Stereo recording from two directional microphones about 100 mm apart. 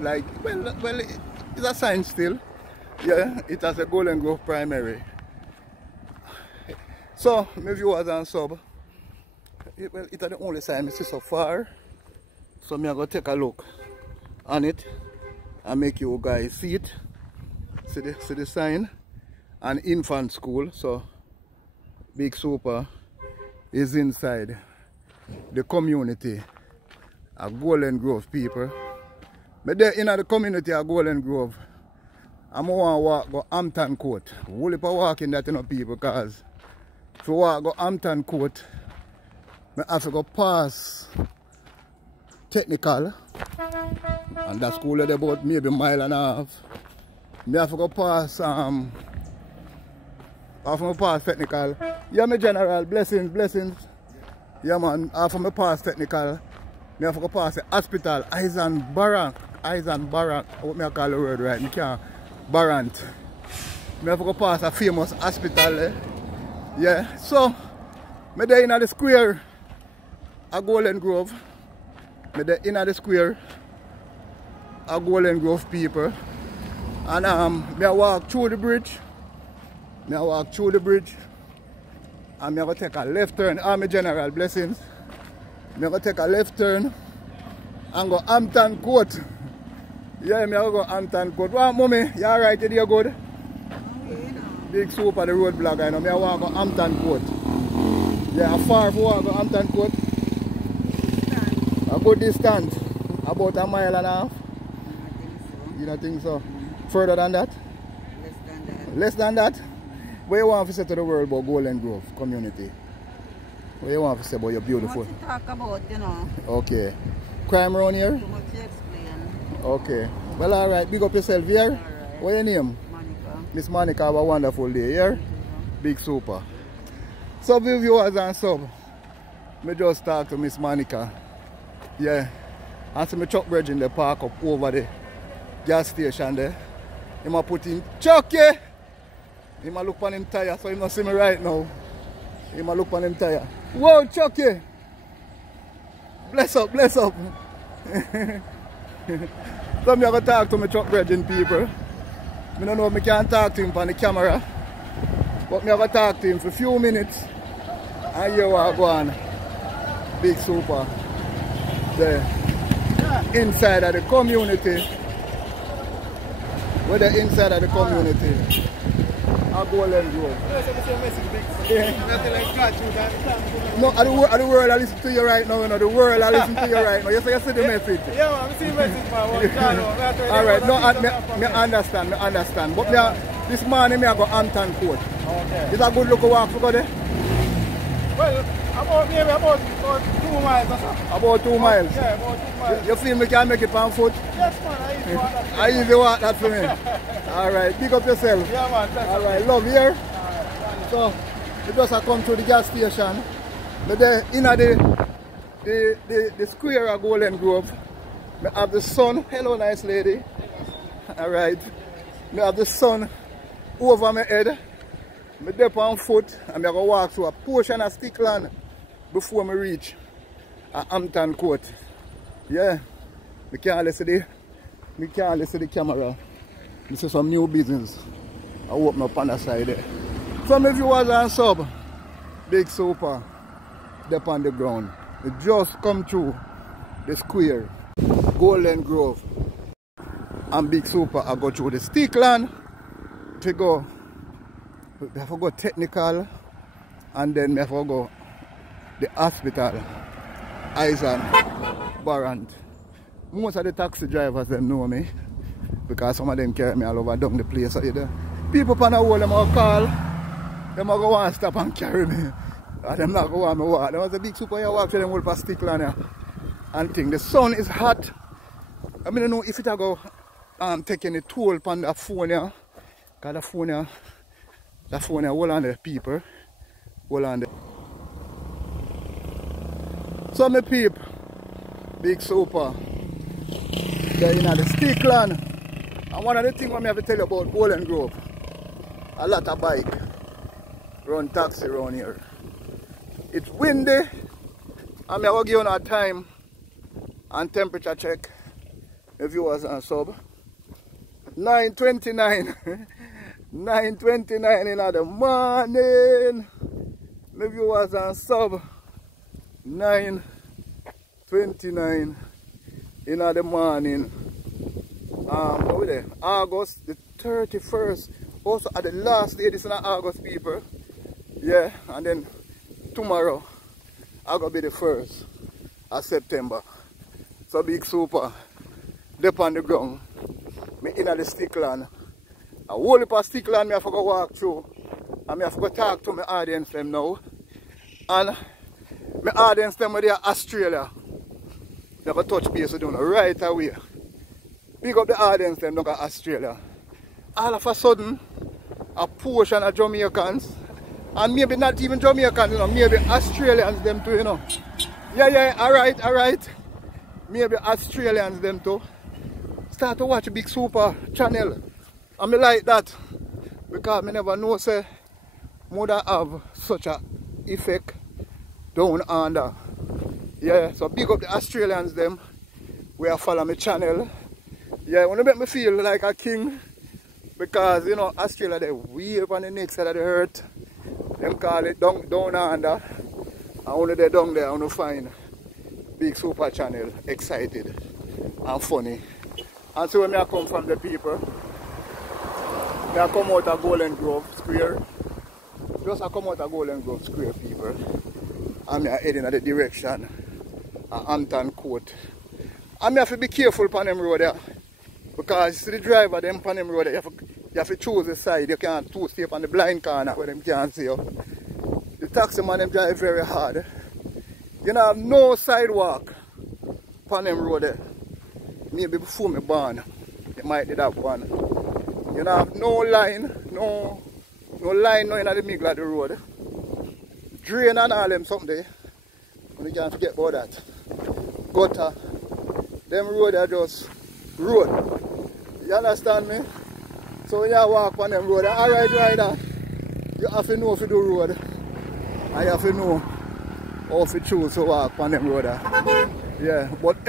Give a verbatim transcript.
Like, well, well, it's a science still. Yeah, it has a Golden Grove primary. So, my viewers and sub, it, well, it's the only sign I see so far. So, I'm going to take a look on it and make you guys see it. See the, see the sign? An infant school. So, Big Super is inside the community of Golden Grove people. But there in the community of Golden Grove, I'm going to walk go Hampton Court. Whole heap of walking that, you know, people, because if you walk go Hampton Court, I have to go past Technical, and that school is about maybe a mile and a half. I have to go past um I have to go past Technical. Yeah, my general, blessings, blessings. Yeah man, I have to go past Technical. I have to go past the hospital, Eisen Barrack. Eisen Barrack, what me I call the word right? I can't Barrant. I have to go past a famous hospital. Eh? Yeah, so I'm there in the square of Golden Grove. I'm there in the square of Golden Grove people. And um, I walk through the bridge. I walk through the bridge. And I'm going to take a left turn. Army General, blessings. I'm going to take a left turn and go Hampton Court. Yeah, I'm going to go Hampton Court. What, mommy? You alright? You good? Okay, no. Big Super, the road blogger. You know, I want to go Hampton Court. Yeah, how far for to go Hampton Court? Distance. A good distance. About a mile and a half? You don't think so? Further than that? Less than that. Less than that? What you want to say to the world about Golden Grove community? What you want to say about your beautiful? Too much to talk about, you know. Okay. Crime around here? Too much to explain. Okay. Well, alright. Big up yourself here. Alright. What's your name? Monica. Miss Monica, have a wonderful day here. Mm-hmm. Big Super. So, viewers and sub, I just talk to Miss Monica. Yeah. And so, my truck bridge in the park up over the gas station there. He put in Chucky. He look on him tire, so he not see me right now. He look on him tire. Whoa, Chucky! Bless up, bless up. So I'm going to talk to my truck bridging people. I don't know if I can talk to him on the camera. But I'm going to talk to him for a few minutes. And here we are going. Big Super. There. Inside of the community. We're the inside of the community. A Golden Grove. Yeah. No, at the, at the world I listen to you right now, you know, the world I listen to you right now. You say you see the message. Yeah, man, I see the message, man. Alright, no, I, me, me understand, me understand. But me, this morning I go Hampton Court. Okay. Is a good look walk for go there? Well, about maybe about, about two miles or so. About two miles? Yeah, about two miles. You, you feel me can make it on foot? Yes, man, I easy walk that. I easy walk that for me. Alright, big up yourself. Yeah, man. Alright, love here. Right, so, we just have come to the gas station. But there, in the, the, the, the square of Golden Grove, we have the sun. Hello, nice lady. Alright. We have the sun over my head. I'm there on foot and I'm going to walk through a portion of Stickland before I reach a Hampton Court. Yeah, I can't listen to the, I can't listen to the camera. This is some new business. I open up on the side there. So my viewers and sub, Big Super, there on the ground. It just come through the square, Golden Grove. And Big Super, I go through the Stickland to go. We have to go technical, and then we have to go the hospital, Eisen, Barrant. Most of the taxi drivers them know me because some of them carry me all over down the place. So the people on the wall, them will call, them will go and stop and carry me. And them not go on me walk. There was a Big Super here walk to them whole past Stickland here. And thing. The sun is hot. I mean, I don't know if it will go um, take any toll upon the phone here. Because the phone here, the phone here, hold on the people. Hold on the. So my peep, Big Super, they're in the Stickland. And one of the things I have to tell you about Bowling Grove, a lot of bike run taxi around here. It's windy, and I'm going to give you a time and temperature check the viewers and sub. nine twenty-nine. nine twenty-nine in the morning. The viewers and sub. nine twenty-nine in the morning. Um, over there, August the thirty-first. Also at the last day, this is not August, people. Yeah, and then tomorrow, I'm going to be the first of September. So Big Super, up on the ground. Me in the Stickland. A whole heap of Stickland me have to go walk through. And I have to go talk to my audience them now. And my audience them with Australia. They have to touch base with them right away. Big up the audience them look at Australia. All of a sudden, a portion of Jamaicans, and maybe not even Jamaicans, you know, maybe Australians them too, you know. Yeah, yeah, alright, alright. Maybe Australians them too. Start to watch Big Super channel. And I like that. Because I never know say mother have such a effect down under. Yeah, so big up the Australians them. We are follow my channel. Yeah, want to make me feel like a king. Because you know Australia they way up on the next side of the earth. Them call it down, down under. And only they down there I want to find Big Super channel excited and funny. And so when I come from the people, I come out of Bowling Grove Square. Just I come out of Bowling Grove Square, people. And I'm heading in the direction of Hampton Court. And I have to be careful on them road there. Because see the driver them on them road there, you have, to, you have to choose the side. You can't two step on the blind corner where them can't see you. The taxi man them drive very hard. You know have no sidewalk on them road there. Maybe before me born, you might did have one. You know have no line, no no line no in the middle of the road. Drain and all them something. You can't forget about that. Gutter. Them road are just road. You understand me? So when you walk on them road, alright rider, you have to know if you do road. And you have to know how to choose to walk on them road. Yeah, but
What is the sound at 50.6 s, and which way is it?
Speech, 25° left (ahead or behind).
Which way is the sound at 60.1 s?
10° left (ahead or behind).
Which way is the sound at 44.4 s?
75° left (ahead or behind).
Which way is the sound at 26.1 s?
Centre (ahead or behind).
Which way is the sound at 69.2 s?
Centre (ahead or behind).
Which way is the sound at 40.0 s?
55° left (ahead or behind).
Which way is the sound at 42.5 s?
60° left (ahead or behind).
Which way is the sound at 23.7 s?
10° right (ahead or behind).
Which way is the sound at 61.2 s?
5° left (ahead or behind).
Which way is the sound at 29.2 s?
5° right (ahead or behind).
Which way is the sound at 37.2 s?
10° left (ahead or behind).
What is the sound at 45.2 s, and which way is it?
A man's voice, 55° left (ahead or behind).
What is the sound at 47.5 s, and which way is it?
Speech, 55° left (ahead or behind).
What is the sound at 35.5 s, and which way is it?
A man's voice, 25° left (ahead or behind).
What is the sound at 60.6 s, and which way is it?
Speech, 25° left (ahead or behind).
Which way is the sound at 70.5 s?
Centre (ahead or behind).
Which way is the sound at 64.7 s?
Centre (ahead or behind).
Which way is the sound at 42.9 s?
40° left (ahead or behind).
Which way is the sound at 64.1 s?
15° left (ahead or behind).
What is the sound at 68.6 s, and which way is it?
Speech, 20° left (ahead or behind).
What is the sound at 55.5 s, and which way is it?
Speech, 25° left (ahead or behind).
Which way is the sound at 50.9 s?
10° left (ahead or behind).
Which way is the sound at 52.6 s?
30° left (ahead or behind).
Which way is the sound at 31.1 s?
20° left (ahead or behind).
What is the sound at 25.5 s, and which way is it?
Speech, 10° right (ahead or behind).